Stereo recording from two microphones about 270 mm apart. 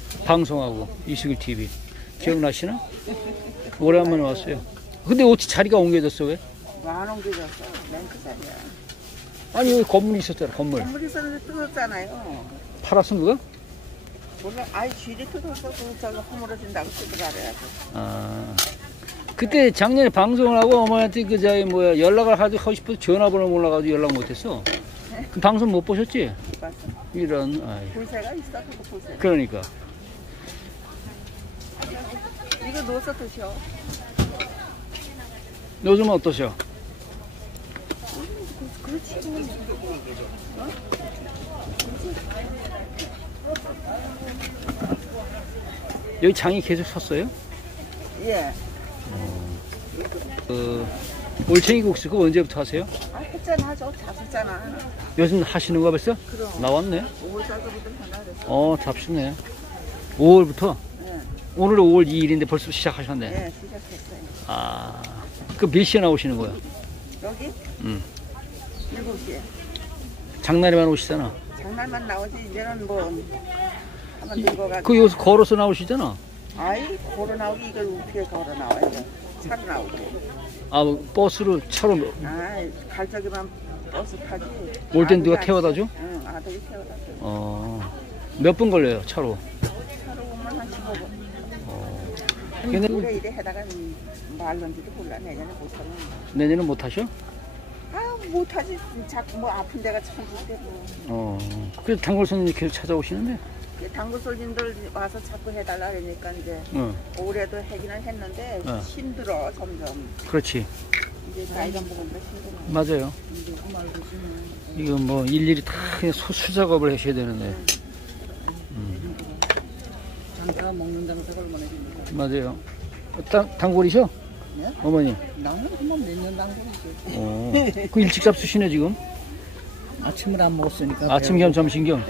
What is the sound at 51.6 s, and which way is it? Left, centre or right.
Speech, centre.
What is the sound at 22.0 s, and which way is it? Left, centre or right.
Speech, centre.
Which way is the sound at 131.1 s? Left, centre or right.
Centre.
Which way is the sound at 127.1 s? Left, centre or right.
Left.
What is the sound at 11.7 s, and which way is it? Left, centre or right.
Speech, centre.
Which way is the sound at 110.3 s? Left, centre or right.
Centre.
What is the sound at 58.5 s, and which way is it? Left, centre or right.
Speech, centre.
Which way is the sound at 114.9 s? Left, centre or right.
Centre.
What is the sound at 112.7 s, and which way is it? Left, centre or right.
Speech, centre.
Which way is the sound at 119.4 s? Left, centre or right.
Right.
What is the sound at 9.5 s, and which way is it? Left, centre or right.
Speech, centre.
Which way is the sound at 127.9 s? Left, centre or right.
Centre.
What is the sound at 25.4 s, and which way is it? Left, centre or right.
Speech, centre.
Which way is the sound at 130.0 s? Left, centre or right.
Right.